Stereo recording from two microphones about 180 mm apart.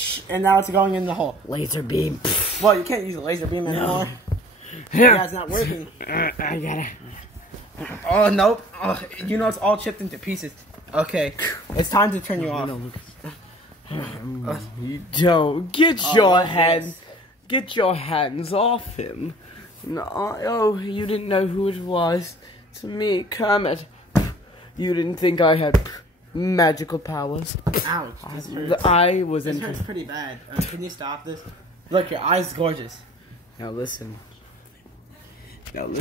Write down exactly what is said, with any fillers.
And now it's going in the hole. Laser beam. Well, you can't use a laser beam anymore. No. Yeah, it's not working. Uh, I got it. Oh, nope. Oh, you know it's all chipped into pieces. Okay. It's time to turn you off. Uh, you don't. Get oh, your hand. Get your hands off him. No, oh, you didn't know who it was. It's me, Kermit. You didn't think I had magical powers. Ouch. This hurts. I was in. This hurts pretty bad. Uh, can you stop this? Look, your eye's gorgeous. Now listen. Now listen.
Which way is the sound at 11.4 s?
20° left (ahead or behind).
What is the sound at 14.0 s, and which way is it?
Speech, centre (ahead or behind).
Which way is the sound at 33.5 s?
25° left (ahead or behind).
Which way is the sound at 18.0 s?
30° left (ahead or behind).